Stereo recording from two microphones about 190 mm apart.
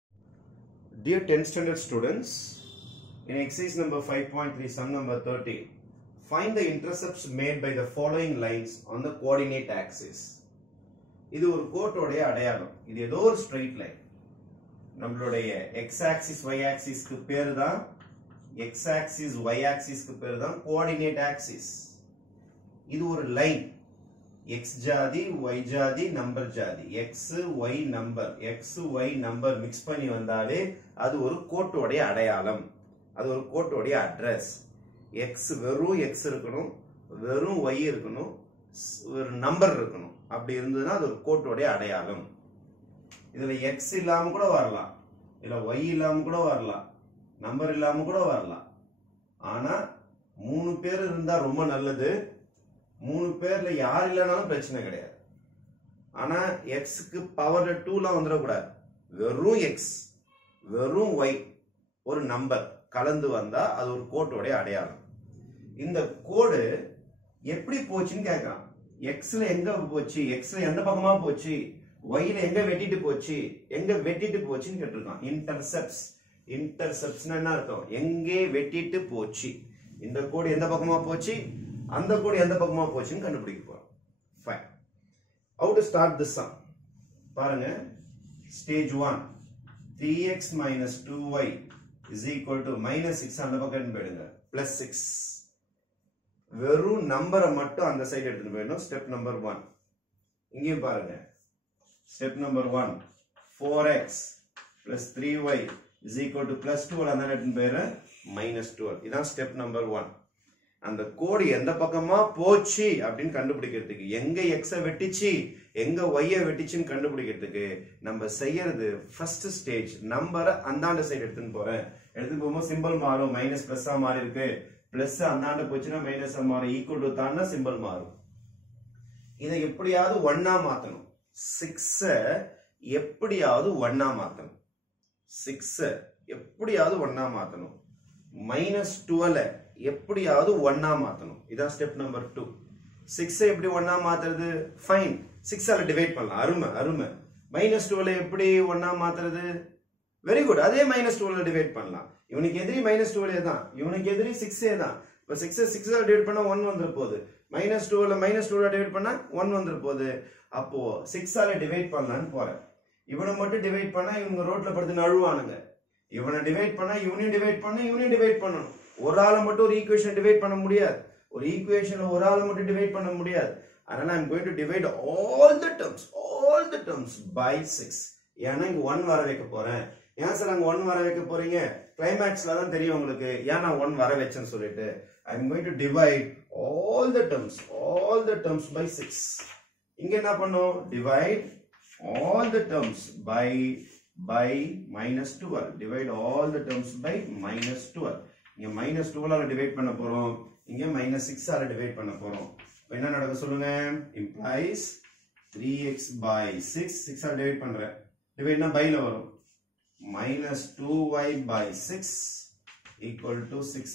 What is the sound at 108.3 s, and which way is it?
A man's voice, centre (ahead or behind).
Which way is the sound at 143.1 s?
Centre (ahead or behind).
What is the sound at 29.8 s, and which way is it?
A man's voice, 20° left (ahead or behind).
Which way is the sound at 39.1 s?
Centre (ahead or behind).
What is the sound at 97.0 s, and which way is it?
A man's voice, 15° left (ahead or behind).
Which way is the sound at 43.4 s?
15° left (ahead or behind).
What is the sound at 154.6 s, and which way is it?
Speech, 10° left (ahead or behind).